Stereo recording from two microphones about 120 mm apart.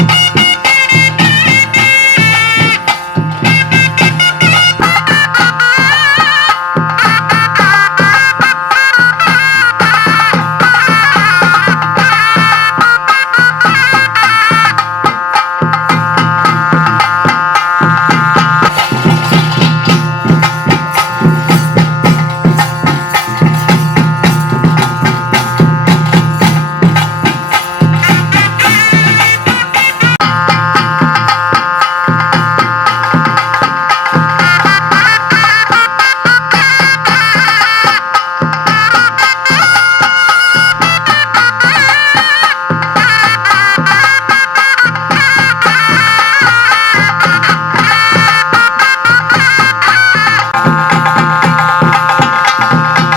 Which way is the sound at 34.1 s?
10° right (ahead or behind).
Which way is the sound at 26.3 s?
35° right (ahead or behind).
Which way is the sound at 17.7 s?
Centre (ahead or behind).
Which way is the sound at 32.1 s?
25° right (ahead or behind).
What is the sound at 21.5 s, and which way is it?
Music, 30° right (ahead or behind).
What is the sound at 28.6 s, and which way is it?
Music, 55° right (ahead or behind).